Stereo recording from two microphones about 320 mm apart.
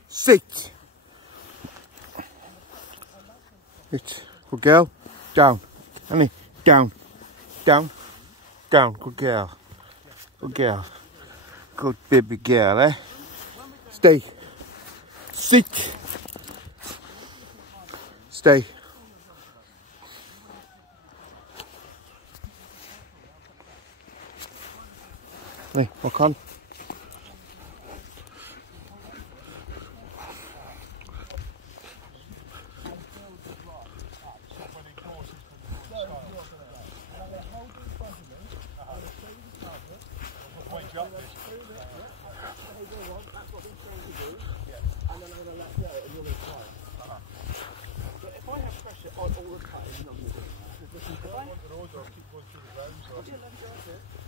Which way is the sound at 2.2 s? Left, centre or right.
Right.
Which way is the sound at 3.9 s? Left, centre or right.
Centre.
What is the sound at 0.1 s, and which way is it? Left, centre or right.
Speech, centre.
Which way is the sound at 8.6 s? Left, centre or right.
Centre.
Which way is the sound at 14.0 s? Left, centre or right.
Centre.